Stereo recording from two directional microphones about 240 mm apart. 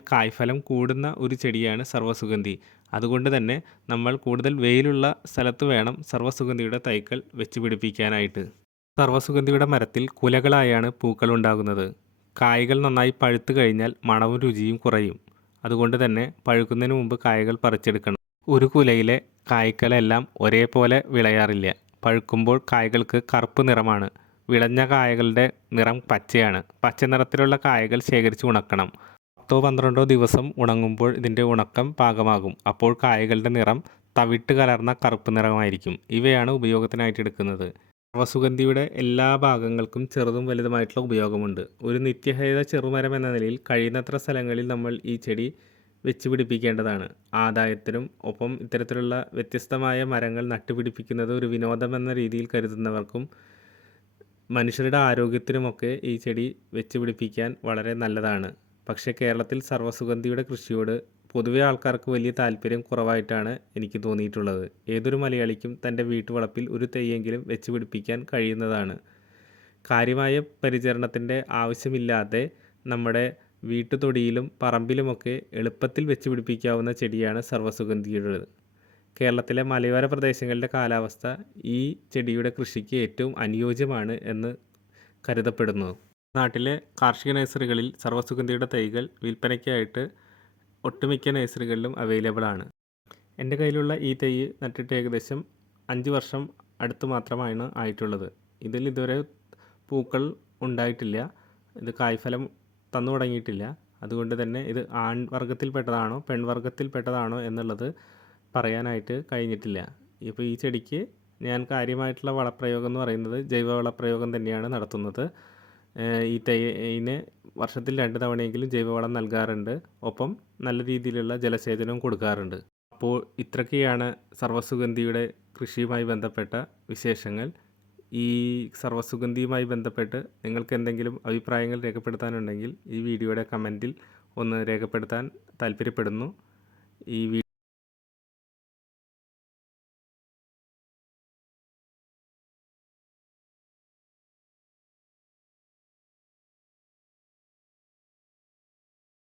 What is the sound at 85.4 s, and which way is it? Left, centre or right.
Speech, left.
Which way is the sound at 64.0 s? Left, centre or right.
Left.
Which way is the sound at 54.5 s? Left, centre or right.
Left.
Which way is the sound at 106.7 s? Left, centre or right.
Centre.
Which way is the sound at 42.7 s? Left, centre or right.
Left.